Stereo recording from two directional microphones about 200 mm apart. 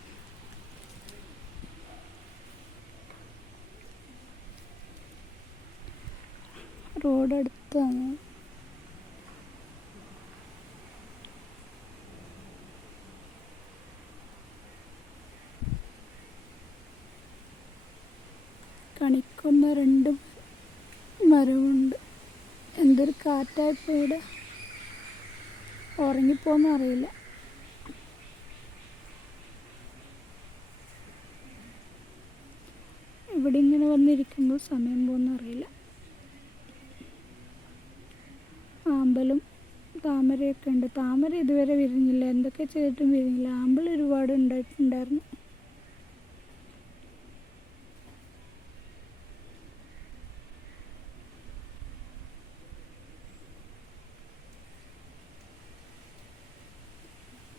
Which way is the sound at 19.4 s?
20° left (ahead or behind).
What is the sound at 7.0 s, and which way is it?
Speech, 5° left (ahead or behind).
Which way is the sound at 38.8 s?
5° left (ahead or behind).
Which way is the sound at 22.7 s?
20° left (ahead or behind).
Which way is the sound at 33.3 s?
5° left (ahead or behind).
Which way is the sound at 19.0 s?
30° left (ahead or behind).